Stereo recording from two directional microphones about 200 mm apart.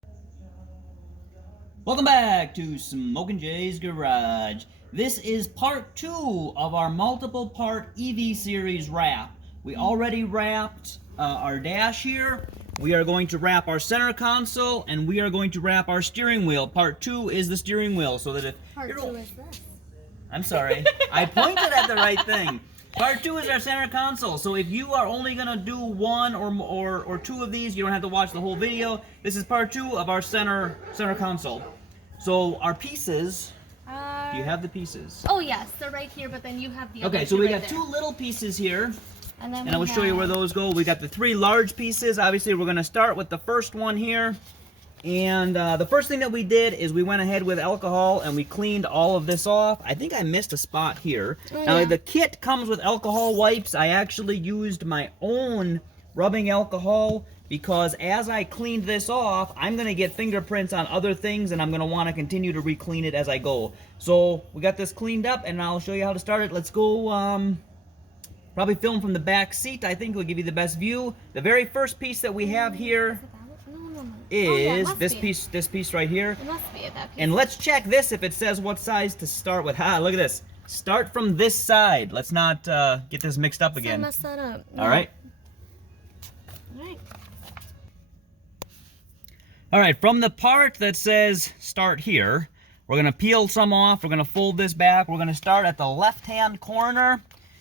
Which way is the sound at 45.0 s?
20° right (ahead or behind).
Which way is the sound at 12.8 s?
40° right (ahead or behind).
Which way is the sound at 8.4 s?
15° right (ahead or behind).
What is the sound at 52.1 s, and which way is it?
Speech, 10° right (ahead or behind).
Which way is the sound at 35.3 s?
5° right (ahead or behind).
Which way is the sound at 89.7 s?
50° right (ahead or behind).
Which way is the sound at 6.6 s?
10° right (ahead or behind).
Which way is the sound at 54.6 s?
15° right (ahead or behind).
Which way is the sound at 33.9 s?
5° right (ahead or behind).